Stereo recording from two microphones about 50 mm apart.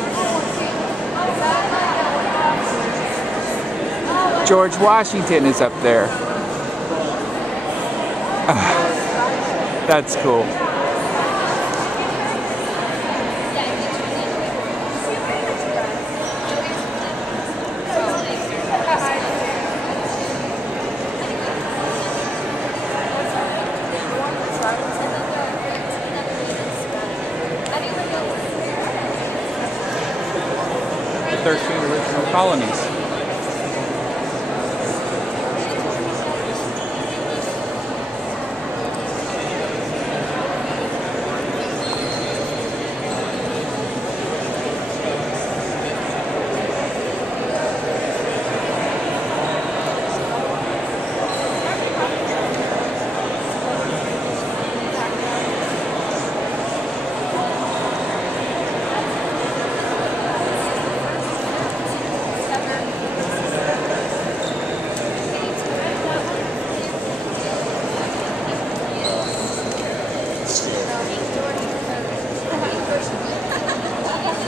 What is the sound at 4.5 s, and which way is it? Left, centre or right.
Speech, centre.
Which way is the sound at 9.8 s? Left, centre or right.
Centre.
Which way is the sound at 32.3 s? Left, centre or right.
Centre.